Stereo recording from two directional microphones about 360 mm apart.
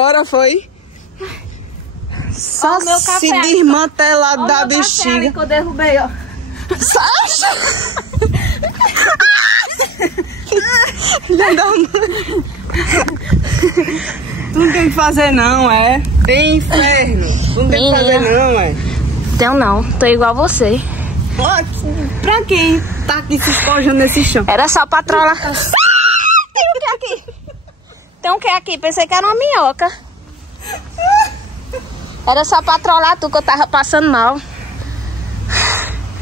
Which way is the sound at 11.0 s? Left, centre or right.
Centre.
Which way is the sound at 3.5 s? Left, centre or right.
Centre.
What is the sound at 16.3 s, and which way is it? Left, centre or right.
Speech, right.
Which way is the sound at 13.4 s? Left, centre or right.
Centre.